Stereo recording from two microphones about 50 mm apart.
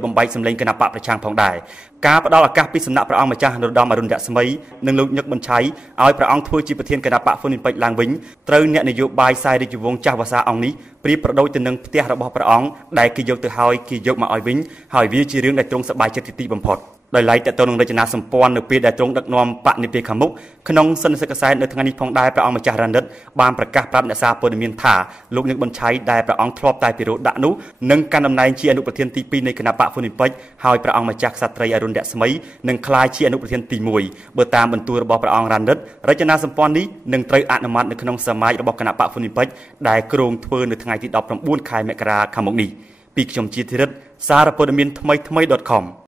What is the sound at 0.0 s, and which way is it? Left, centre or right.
A man's voice, right.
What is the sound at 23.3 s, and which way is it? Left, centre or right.
A man's voice, centre.